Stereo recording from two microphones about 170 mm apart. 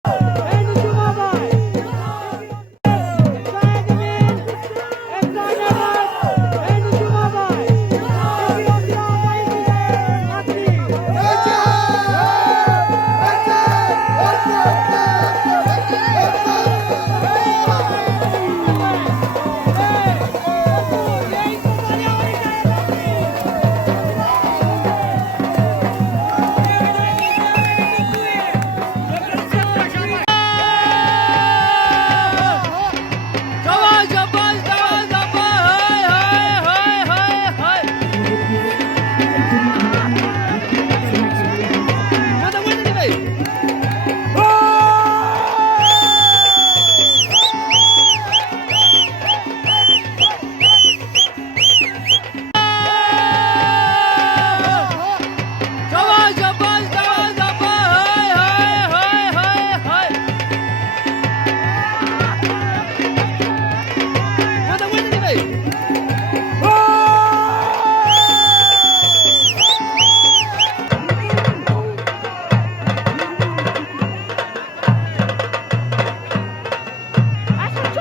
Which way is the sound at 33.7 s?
25° left (ahead or behind).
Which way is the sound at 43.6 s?
55° left (ahead or behind).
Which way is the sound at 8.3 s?
10° right (ahead or behind).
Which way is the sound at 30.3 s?
30° left (ahead or behind).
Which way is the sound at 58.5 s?
35° left (ahead or behind).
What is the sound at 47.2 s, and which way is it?
Music, 35° left (ahead or behind).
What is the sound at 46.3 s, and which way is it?
Music, 35° right (ahead or behind).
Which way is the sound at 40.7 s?
50° left (ahead or behind).